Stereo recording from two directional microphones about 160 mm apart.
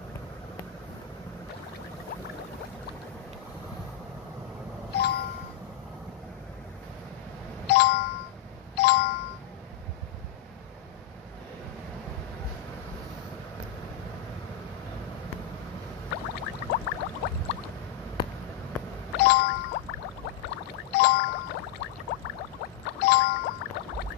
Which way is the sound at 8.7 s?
90° left.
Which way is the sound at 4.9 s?
90° left.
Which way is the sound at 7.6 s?
90° left.